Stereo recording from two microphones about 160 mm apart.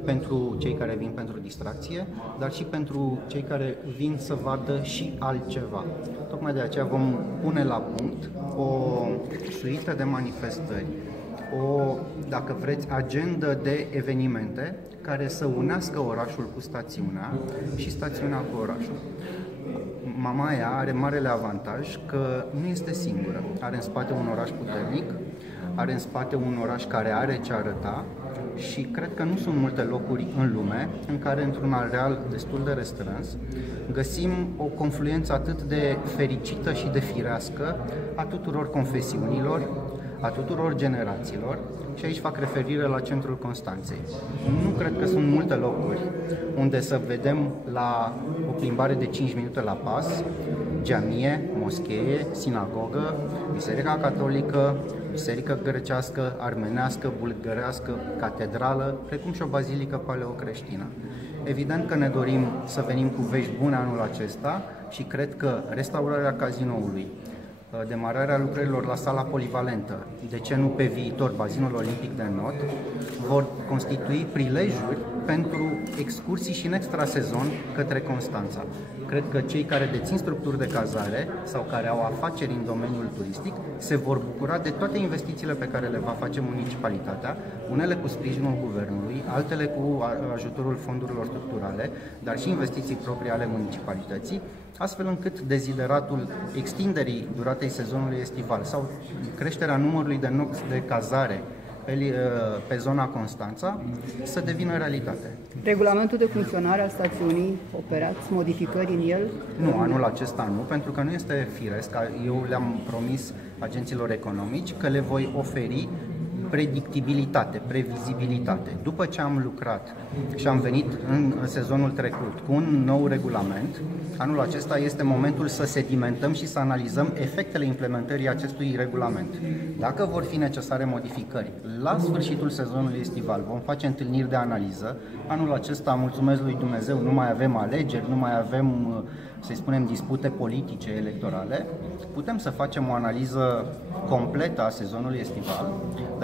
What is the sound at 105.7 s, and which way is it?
Speech, 55° right (ahead or behind).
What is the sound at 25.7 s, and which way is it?
A man's voice, 5° right (ahead or behind).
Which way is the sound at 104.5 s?
Centre (ahead or behind).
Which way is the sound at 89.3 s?
Centre (ahead or behind).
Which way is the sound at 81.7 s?
5° left (ahead or behind).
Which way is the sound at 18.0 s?
5° left (ahead or behind).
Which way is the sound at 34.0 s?
5° right (ahead or behind).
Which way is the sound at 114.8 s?
Centre (ahead or behind).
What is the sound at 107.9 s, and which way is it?
Speech, 60° right (ahead or behind).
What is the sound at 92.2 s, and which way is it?
Speech, 5° left (ahead or behind).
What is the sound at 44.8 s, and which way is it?
Speech, centre (ahead or behind).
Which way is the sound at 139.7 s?
5° right (ahead or behind).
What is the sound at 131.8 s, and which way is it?
A man's voice, centre (ahead or behind).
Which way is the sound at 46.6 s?
Centre (ahead or behind).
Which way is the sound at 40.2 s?
Centre (ahead or behind).